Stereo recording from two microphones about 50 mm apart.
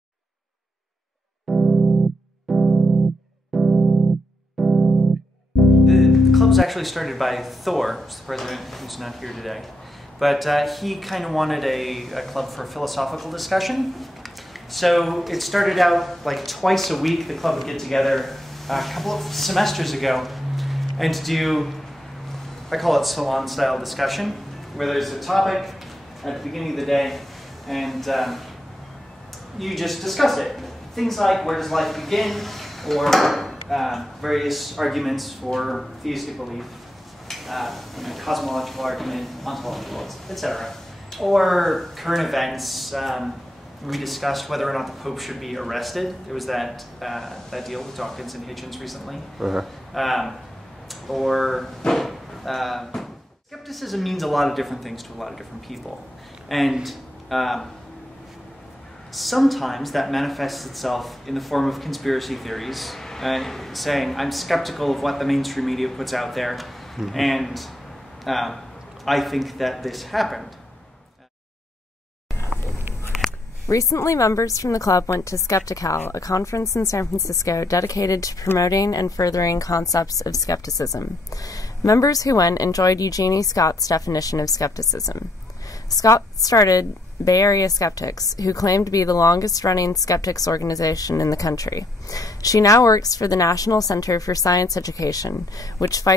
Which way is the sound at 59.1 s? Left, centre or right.
Centre.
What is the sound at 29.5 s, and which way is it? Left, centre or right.
Speech, centre.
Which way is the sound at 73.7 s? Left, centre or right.
Left.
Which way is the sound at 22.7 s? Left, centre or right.
Centre.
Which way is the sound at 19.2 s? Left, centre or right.
Centre.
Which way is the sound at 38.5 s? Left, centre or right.
Centre.